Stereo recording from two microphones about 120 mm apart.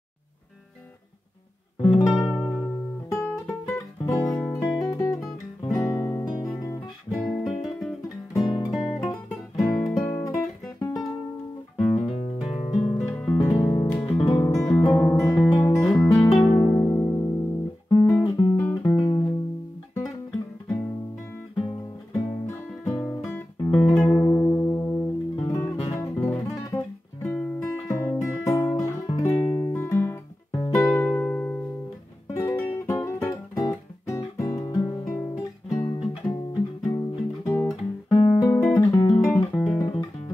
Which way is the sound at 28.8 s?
30° left (ahead or behind).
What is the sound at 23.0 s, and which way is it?
Guitar, 20° left (ahead or behind).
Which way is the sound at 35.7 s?
35° left (ahead or behind).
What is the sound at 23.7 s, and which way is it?
Music, 5° left (ahead or behind).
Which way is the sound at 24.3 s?
25° left (ahead or behind).